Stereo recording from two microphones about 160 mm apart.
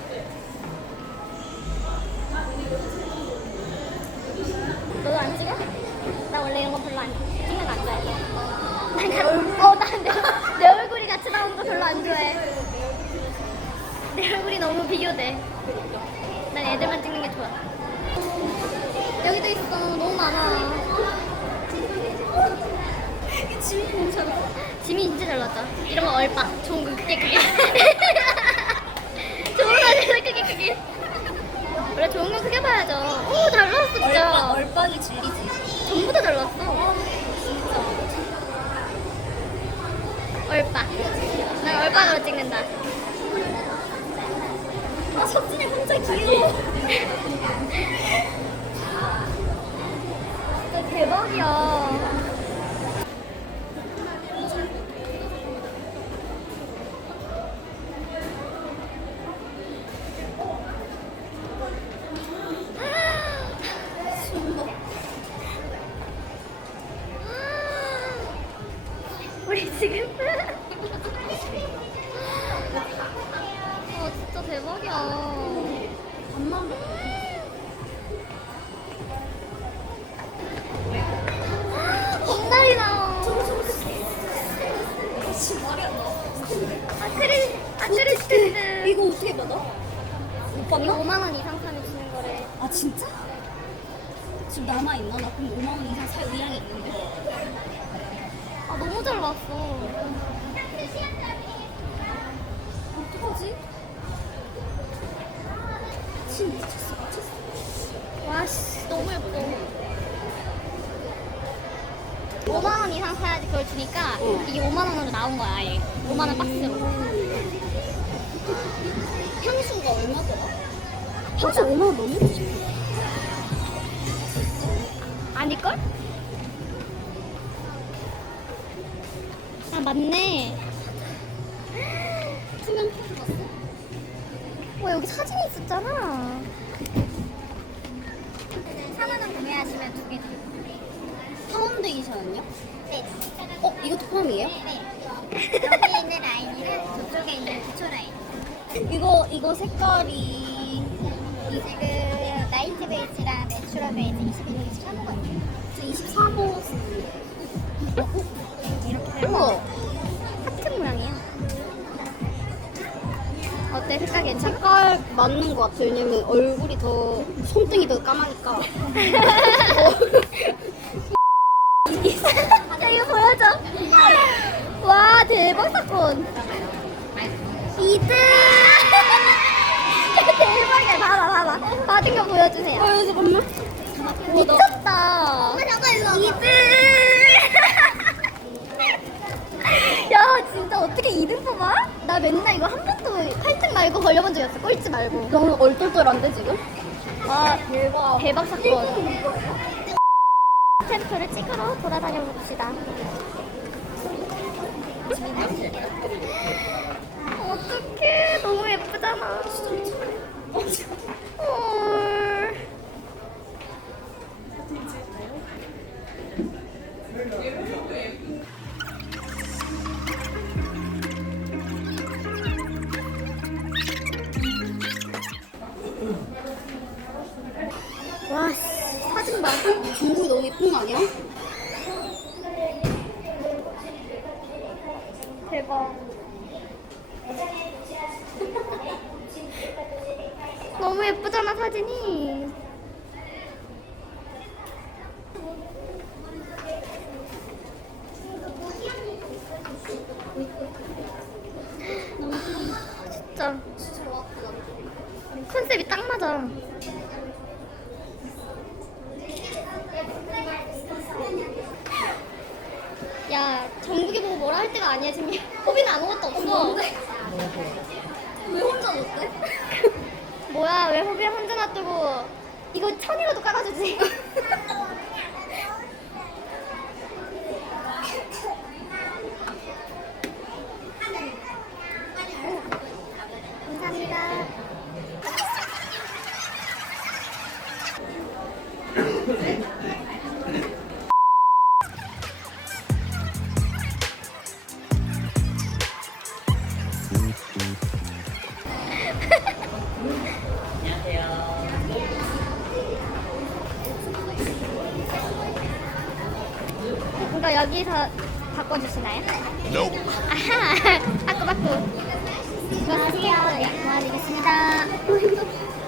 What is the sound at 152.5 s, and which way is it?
A child's voice, 30° right (ahead or behind).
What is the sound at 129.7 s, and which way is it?
A woman's voice, 40° left (ahead or behind).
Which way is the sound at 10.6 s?
10° left (ahead or behind).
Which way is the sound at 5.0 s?
15° left (ahead or behind).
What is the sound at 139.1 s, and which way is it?
Vehicle, 65° right (ahead or behind).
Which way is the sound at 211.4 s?
5° left (ahead or behind).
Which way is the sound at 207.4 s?
15° left (ahead or behind).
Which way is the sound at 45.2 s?
45° left (ahead or behind).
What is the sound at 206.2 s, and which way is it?
Speech, 20° left (ahead or behind).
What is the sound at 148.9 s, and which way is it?
Speech, 60° left (ahead or behind).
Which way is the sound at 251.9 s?
5° left (ahead or behind).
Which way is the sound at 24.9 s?
5° left (ahead or behind).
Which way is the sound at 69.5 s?
15° left (ahead or behind).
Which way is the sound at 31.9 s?
5° right (ahead or behind).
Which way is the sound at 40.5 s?
5° right (ahead or behind).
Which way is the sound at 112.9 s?
Centre (ahead or behind).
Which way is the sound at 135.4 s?
15° left (ahead or behind).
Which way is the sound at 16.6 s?
5° left (ahead or behind).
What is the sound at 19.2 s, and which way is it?
Speech, 20° left (ahead or behind).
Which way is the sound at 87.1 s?
10° left (ahead or behind).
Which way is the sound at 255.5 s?
5° left (ahead or behind).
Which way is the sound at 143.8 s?
70° left (ahead or behind).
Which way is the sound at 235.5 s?
15° left (ahead or behind).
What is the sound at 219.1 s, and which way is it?
Music, centre (ahead or behind).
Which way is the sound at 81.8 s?
15° left (ahead or behind).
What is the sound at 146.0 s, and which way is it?
Children playing, 70° right (ahead or behind).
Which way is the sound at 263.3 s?
35° left (ahead or behind).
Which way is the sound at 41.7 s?
5° right (ahead or behind).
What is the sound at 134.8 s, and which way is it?
Speech, 20° left (ahead or behind).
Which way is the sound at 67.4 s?
5° left (ahead or behind).